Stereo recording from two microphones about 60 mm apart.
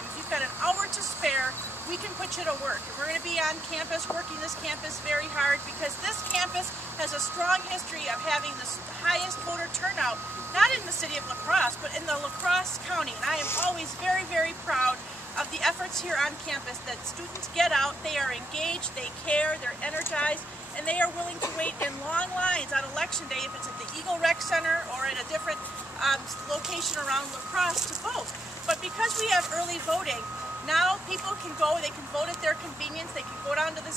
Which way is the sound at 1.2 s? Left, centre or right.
Centre.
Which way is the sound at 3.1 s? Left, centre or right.
Centre.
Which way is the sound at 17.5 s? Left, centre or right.
Centre.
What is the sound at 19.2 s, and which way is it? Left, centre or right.
Speech, centre.